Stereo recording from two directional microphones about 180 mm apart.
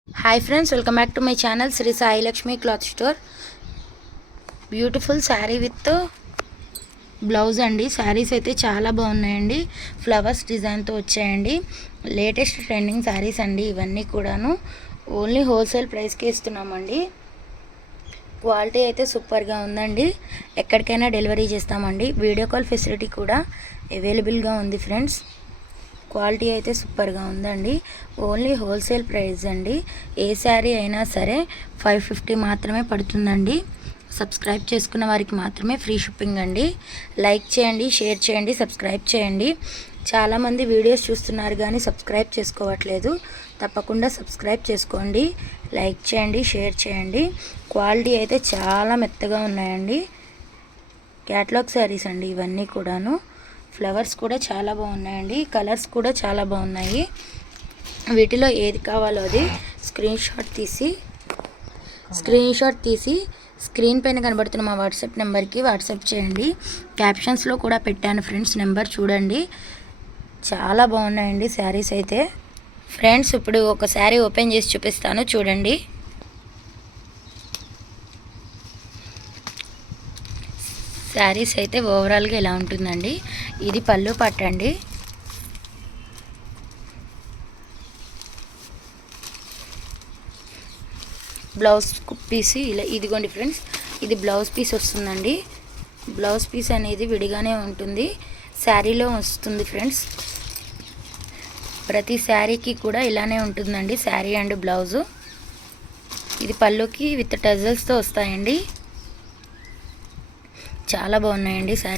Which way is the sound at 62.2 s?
30° right (ahead or behind).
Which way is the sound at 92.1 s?
5° left (ahead or behind).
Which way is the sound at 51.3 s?
10° right (ahead or behind).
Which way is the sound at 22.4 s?
10° right (ahead or behind).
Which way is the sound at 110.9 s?
Centre (ahead or behind).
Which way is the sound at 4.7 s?
10° right (ahead or behind).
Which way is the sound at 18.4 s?
15° right (ahead or behind).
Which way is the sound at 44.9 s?
10° right (ahead or behind).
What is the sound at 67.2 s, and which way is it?
A woman's voice, 5° right (ahead or behind).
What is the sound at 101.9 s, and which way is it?
Speech, 5° right (ahead or behind).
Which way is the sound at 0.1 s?
15° right (ahead or behind).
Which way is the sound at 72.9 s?
5° right (ahead or behind).